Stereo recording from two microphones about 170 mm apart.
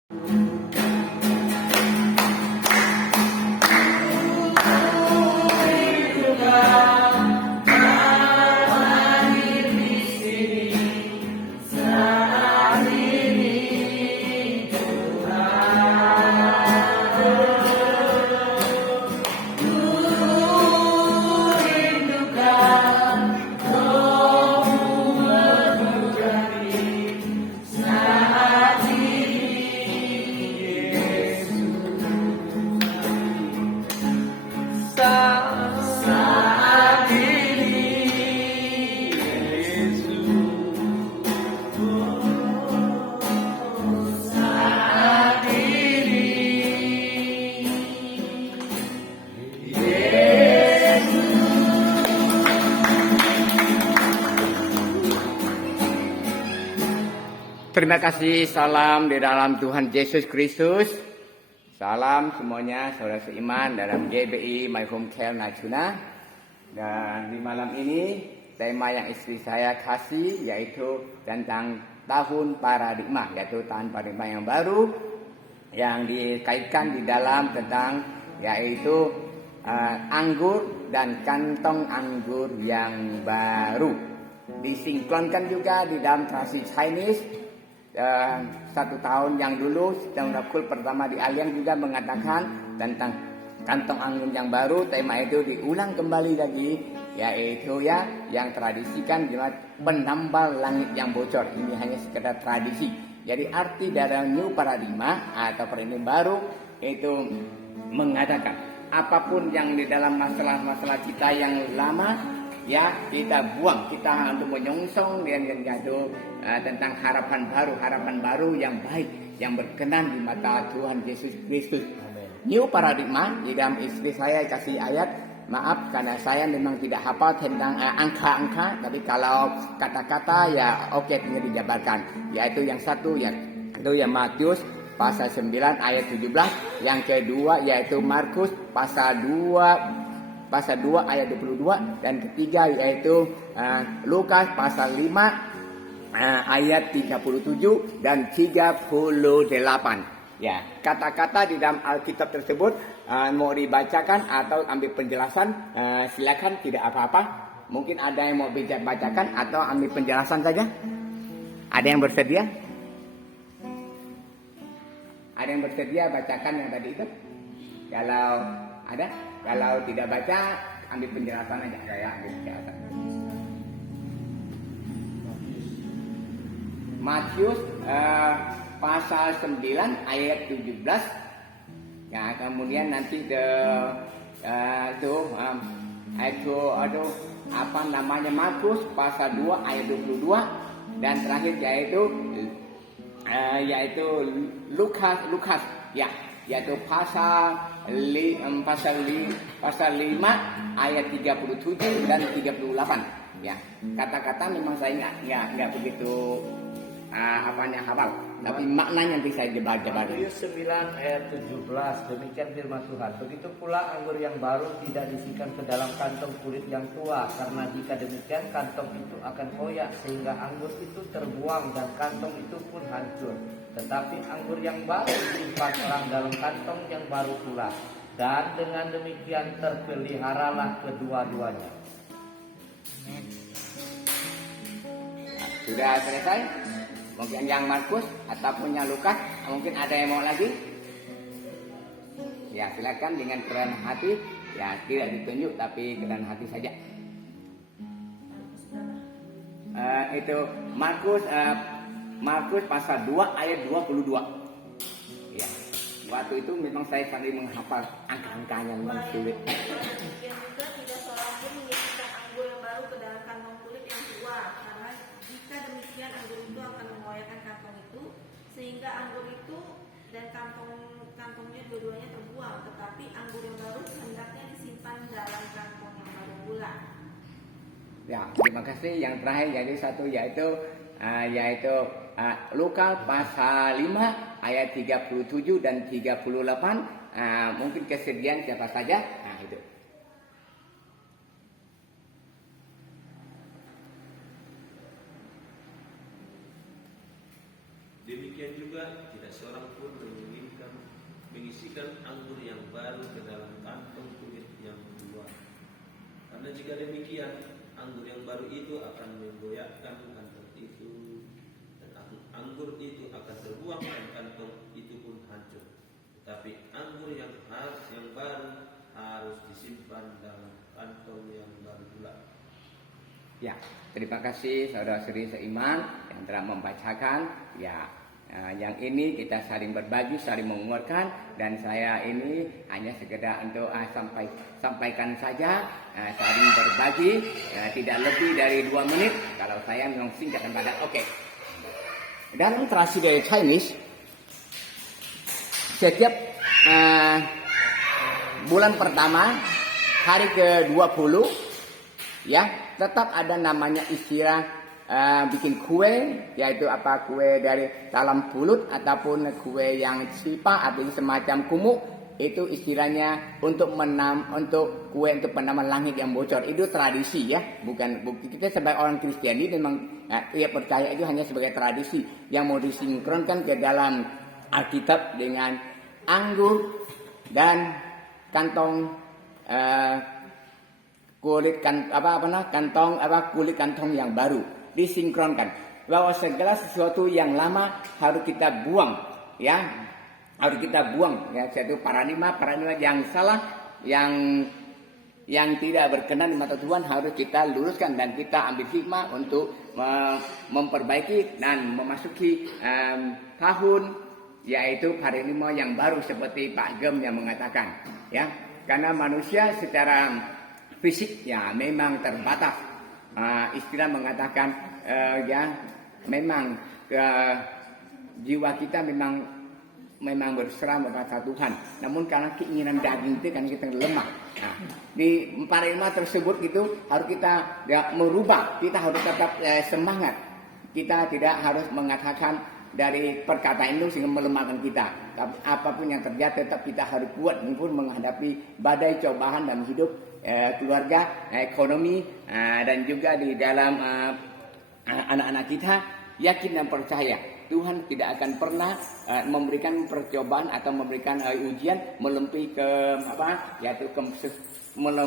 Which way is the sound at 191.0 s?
35° right (ahead or behind).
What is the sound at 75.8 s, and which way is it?
A man's voice, 15° right (ahead or behind).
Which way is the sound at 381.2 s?
35° right (ahead or behind).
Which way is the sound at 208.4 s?
50° right (ahead or behind).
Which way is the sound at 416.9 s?
50° right (ahead or behind).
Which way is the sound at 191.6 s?
35° right (ahead or behind).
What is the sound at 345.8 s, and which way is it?
Speech, 20° right (ahead or behind).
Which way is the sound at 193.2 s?
35° right (ahead or behind).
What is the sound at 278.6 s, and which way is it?
A man's voice, 65° right (ahead or behind).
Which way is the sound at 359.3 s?
25° right (ahead or behind).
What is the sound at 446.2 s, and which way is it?
A man's voice, 35° right (ahead or behind).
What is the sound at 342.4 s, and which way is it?
A man's voice, 45° right (ahead or behind).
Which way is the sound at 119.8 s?
50° right (ahead or behind).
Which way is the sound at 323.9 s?
60° right (ahead or behind).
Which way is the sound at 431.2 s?
50° right (ahead or behind).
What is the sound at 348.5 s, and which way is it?
Speech, 25° right (ahead or behind).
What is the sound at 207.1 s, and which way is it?
Speech, 65° right (ahead or behind).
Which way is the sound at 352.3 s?
25° right (ahead or behind).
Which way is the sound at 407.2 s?
50° right (ahead or behind).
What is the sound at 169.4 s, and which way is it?
Speech, 65° right (ahead or behind).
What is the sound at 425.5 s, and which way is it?
A man's voice, 50° right (ahead or behind).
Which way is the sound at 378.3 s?
30° right (ahead or behind).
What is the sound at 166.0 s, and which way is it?
A woman's voice, 65° right (ahead or behind).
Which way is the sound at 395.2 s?
50° right (ahead or behind).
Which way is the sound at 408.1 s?
50° right (ahead or behind).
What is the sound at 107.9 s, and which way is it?
A man's voice, 55° right (ahead or behind).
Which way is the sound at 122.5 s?
30° right (ahead or behind).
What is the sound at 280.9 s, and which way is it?
Speech, 50° right (ahead or behind).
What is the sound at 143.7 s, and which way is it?
A man's voice, 20° right (ahead or behind).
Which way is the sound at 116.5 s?
70° right (ahead or behind).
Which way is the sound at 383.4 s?
30° right (ahead or behind).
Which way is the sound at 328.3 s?
60° right (ahead or behind).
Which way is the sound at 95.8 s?
20° right (ahead or behind).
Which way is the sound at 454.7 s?
45° right (ahead or behind).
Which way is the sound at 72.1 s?
15° right (ahead or behind).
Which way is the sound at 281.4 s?
65° right (ahead or behind).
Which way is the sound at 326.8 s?
65° right (ahead or behind).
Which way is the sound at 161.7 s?
10° right (ahead or behind).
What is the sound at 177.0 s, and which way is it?
A man's voice, 35° right (ahead or behind).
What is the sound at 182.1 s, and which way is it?
A man's voice, 35° right (ahead or behind).